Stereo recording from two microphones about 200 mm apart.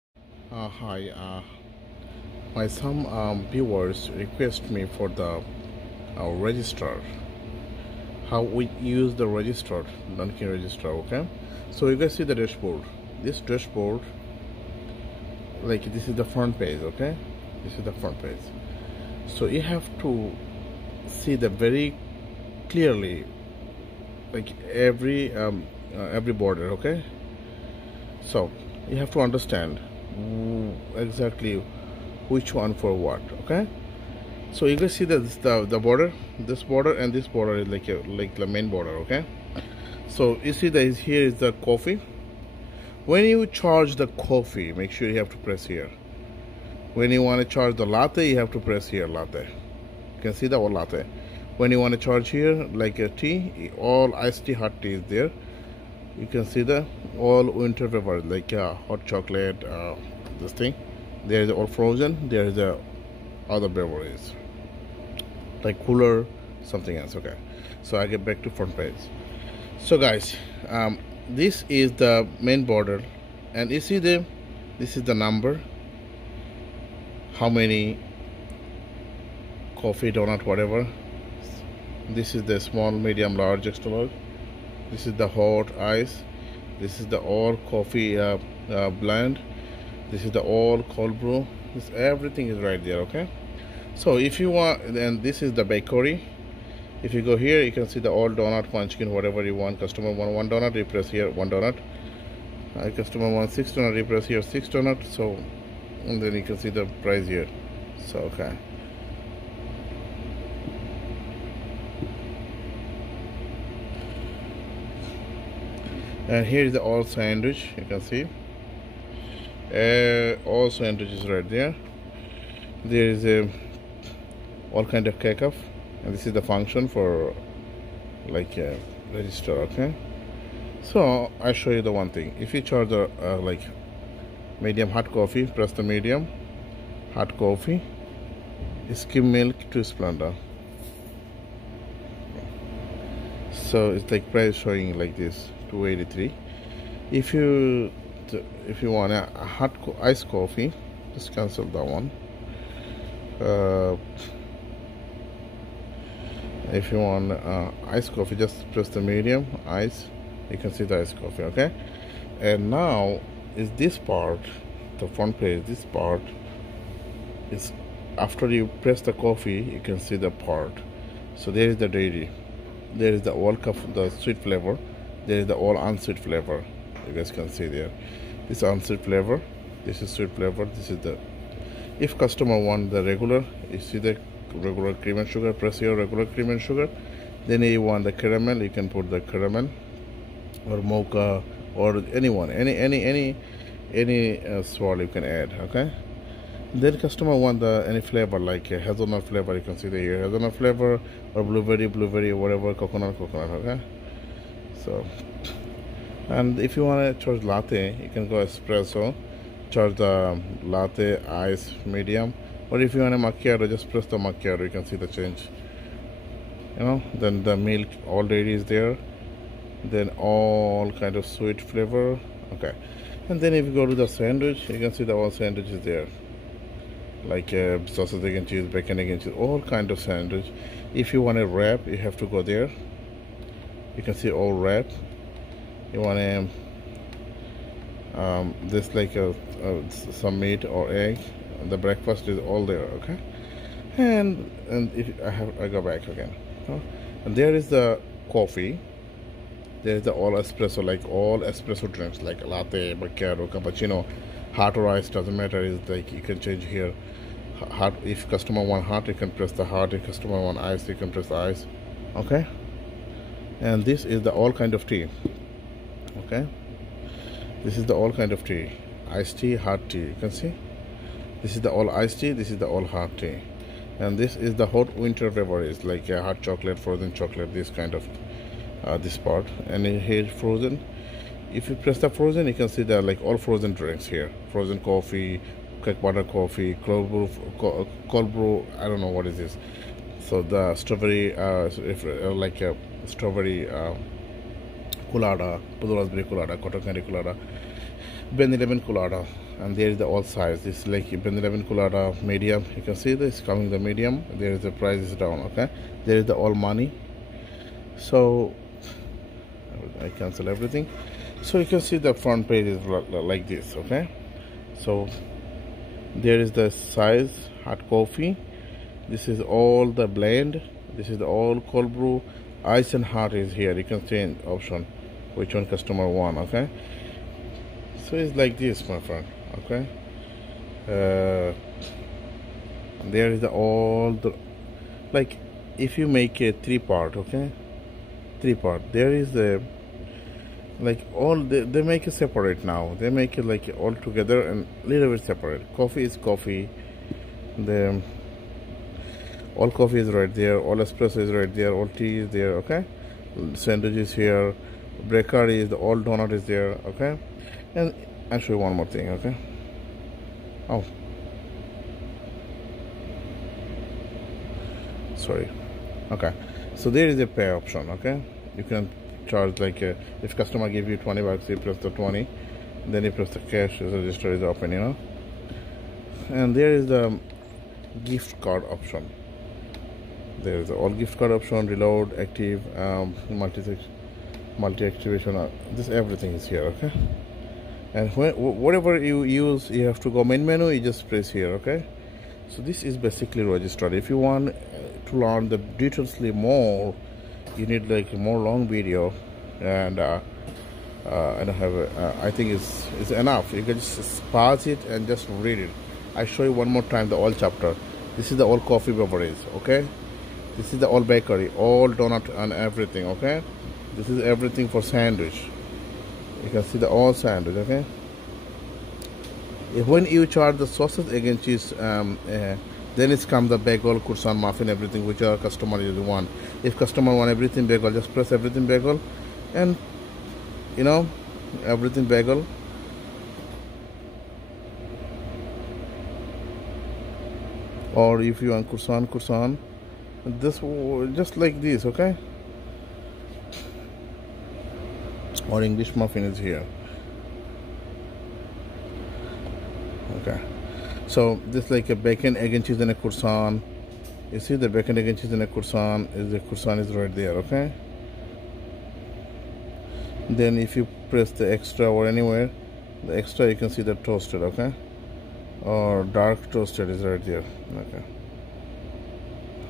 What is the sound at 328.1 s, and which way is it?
Speech, 10° left (ahead or behind).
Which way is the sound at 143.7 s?
10° left (ahead or behind).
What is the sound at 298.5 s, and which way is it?
Speech, 10° left (ahead or behind).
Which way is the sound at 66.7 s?
15° left (ahead or behind).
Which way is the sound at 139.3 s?
20° left (ahead or behind).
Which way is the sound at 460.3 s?
15° left (ahead or behind).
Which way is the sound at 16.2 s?
10° left (ahead or behind).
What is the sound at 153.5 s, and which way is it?
Speech, 20° left (ahead or behind).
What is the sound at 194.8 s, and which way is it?
Speech, 10° left (ahead or behind).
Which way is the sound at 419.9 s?
15° left (ahead or behind).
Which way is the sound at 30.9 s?
10° left (ahead or behind).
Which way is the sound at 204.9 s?
10° left (ahead or behind).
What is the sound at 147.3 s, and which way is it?
Speech, 10° left (ahead or behind).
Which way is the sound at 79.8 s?
Centre (ahead or behind).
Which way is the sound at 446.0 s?
15° left (ahead or behind).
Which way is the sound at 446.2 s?
15° left (ahead or behind).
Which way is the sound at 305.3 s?
15° left (ahead or behind).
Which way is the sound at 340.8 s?
10° left (ahead or behind).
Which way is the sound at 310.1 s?
15° left (ahead or behind).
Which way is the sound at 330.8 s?
10° left (ahead or behind).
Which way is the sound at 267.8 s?
20° left (ahead or behind).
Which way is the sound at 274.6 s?
20° left (ahead or behind).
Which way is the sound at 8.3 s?
5° left (ahead or behind).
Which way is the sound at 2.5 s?
5° left (ahead or behind).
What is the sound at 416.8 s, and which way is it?
Speech, 15° left (ahead or behind).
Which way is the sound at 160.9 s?
10° left (ahead or behind).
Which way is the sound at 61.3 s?
20° left (ahead or behind).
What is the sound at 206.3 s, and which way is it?
Speech, 15° left (ahead or behind).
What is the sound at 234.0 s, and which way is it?
Speech, 15° left (ahead or behind).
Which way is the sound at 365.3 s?
10° left (ahead or behind).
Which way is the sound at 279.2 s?
15° left (ahead or behind).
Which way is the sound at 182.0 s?
15° left (ahead or behind).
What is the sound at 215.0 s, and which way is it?
Speech, 15° left (ahead or behind).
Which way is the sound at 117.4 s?
5° right (ahead or behind).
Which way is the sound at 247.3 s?
15° left (ahead or behind).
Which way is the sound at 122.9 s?
10° left (ahead or behind).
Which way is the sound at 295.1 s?
15° left (ahead or behind).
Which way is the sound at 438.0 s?
15° left (ahead or behind).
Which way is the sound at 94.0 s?
Centre (ahead or behind).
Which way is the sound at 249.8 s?
15° left (ahead or behind).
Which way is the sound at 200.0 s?
15° left (ahead or behind).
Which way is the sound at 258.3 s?
20° left (ahead or behind).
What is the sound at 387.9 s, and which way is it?
Speech, 15° left (ahead or behind).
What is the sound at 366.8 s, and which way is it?
Speech, 15° left (ahead or behind).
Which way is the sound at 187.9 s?
15° left (ahead or behind).